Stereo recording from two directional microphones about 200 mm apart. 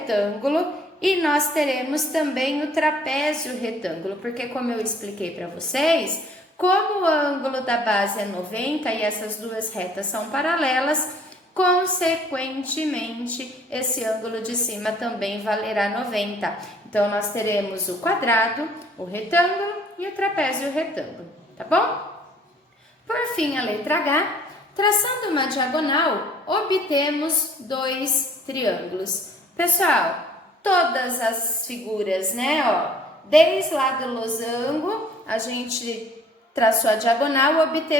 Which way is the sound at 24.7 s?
20° left (ahead or behind).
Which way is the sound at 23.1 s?
5° left (ahead or behind).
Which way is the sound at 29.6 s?
5° left (ahead or behind).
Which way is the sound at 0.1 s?
Centre (ahead or behind).